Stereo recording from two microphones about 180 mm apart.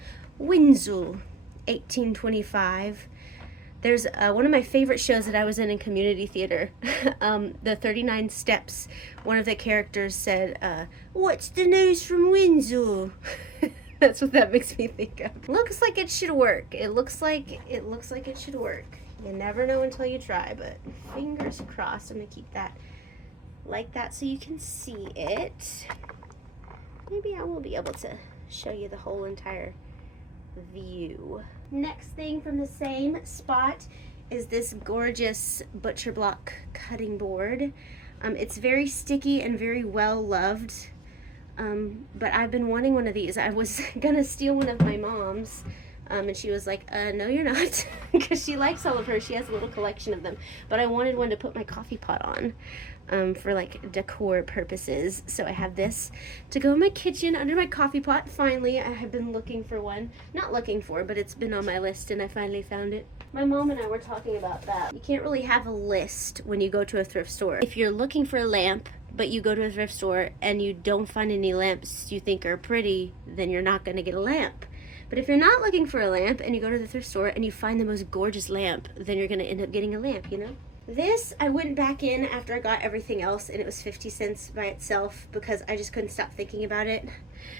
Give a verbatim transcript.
Wenzel, eighteen twenty-five. There's uh, one of my favorite shows that I was in in community theater, um, the thirty-nine Steps. One of the characters said, uh, "What's the news from Wenzel?" That's what that makes me think of. Looks like it should work. It looks like it looks like it should work. You never know until you try, but fingers crossed. I'm gonna keep that like that so you can see it. Maybe I will be able to show you the whole entire view. Next thing from the same spot is this gorgeous butcher block cutting board. Um, it's very sticky and very well loved, um, but I've been wanting one of these. I was gonna steal one of my mom's, um, and she was like, uh, no you're not, because she likes all of hers. She has a little collection of them, but I wanted one to put my coffee pot on um, for like decor purposes. So I have this to go in my kitchen under my coffee pot. Finally, I have been looking for one. Not looking for, but it's been on my list and I finally found it. My mom and I were talking about that. You can't really have a list when you go to a thrift store. If you're looking for a lamp, but you go to a thrift store and you don't find any lamps you think are pretty, then you're not gonna get a lamp. But if you're not looking for a lamp and you go to the thrift store and you find the most gorgeous lamp, then you're gonna end up getting a lamp, you know? This, I went back in after I got everything else and it was fifty cents by itself because I just couldn't stop thinking about it.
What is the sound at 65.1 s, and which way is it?
Speech, 65° right (ahead or behind).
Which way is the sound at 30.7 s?
45° right (ahead or behind).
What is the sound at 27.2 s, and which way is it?
Speech, 40° right (ahead or behind).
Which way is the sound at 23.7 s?
40° right (ahead or behind).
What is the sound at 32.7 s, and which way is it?
A woman's voice, 60° right (ahead or behind).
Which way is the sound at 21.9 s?
50° right (ahead or behind).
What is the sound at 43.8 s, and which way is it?
Speech, 60° right (ahead or behind).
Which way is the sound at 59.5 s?
45° right (ahead or behind).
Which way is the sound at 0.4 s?
60° right (ahead or behind).